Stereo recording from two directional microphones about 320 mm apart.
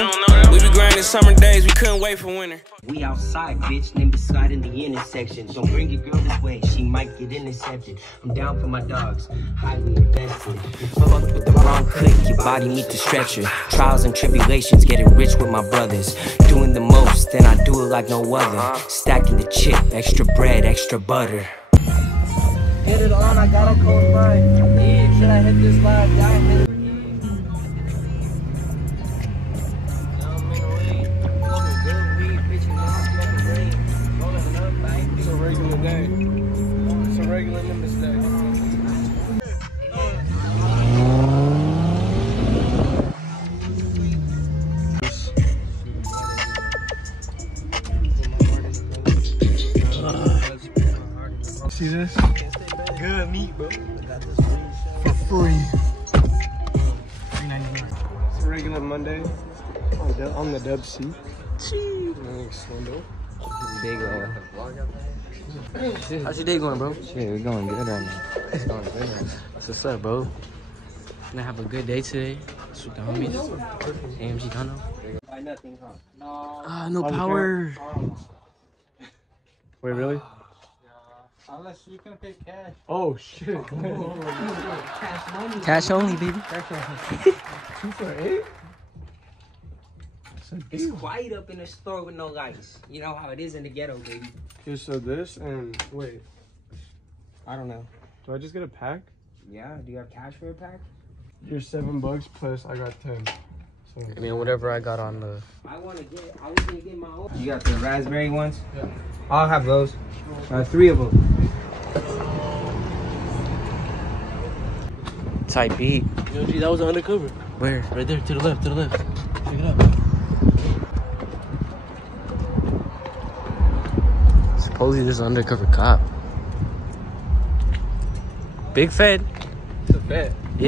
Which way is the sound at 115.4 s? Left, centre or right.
Centre.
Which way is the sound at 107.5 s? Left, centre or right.
Centre.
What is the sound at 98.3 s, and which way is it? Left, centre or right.
Speech, centre.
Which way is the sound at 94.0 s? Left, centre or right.
Centre.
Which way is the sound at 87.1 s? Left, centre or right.
Centre.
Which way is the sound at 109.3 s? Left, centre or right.
Centre.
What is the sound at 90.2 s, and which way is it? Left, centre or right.
Speech, centre.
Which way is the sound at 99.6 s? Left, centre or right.
Centre.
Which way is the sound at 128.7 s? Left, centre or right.
Centre.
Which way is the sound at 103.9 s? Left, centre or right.
Centre.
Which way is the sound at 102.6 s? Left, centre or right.
Left.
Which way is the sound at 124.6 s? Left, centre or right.
Centre.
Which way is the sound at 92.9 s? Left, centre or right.
Left.